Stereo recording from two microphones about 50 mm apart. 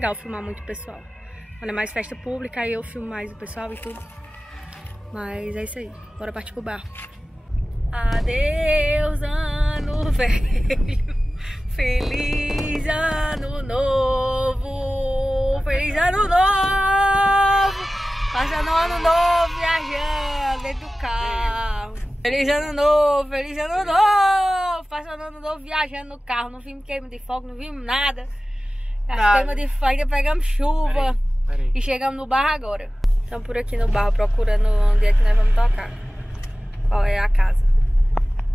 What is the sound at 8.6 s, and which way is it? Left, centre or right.
Speech, right.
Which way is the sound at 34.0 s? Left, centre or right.
Centre.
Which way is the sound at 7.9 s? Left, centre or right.
Right.